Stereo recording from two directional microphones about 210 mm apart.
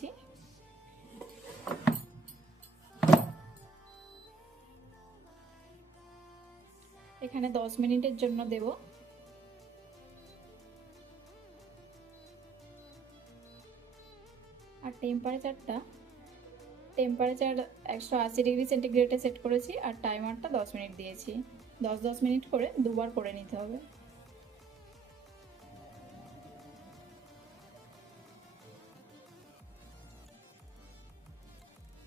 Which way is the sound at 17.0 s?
35° right (ahead or behind).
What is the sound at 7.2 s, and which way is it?
Speech, 35° right (ahead or behind).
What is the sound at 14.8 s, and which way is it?
Speech, 35° right (ahead or behind).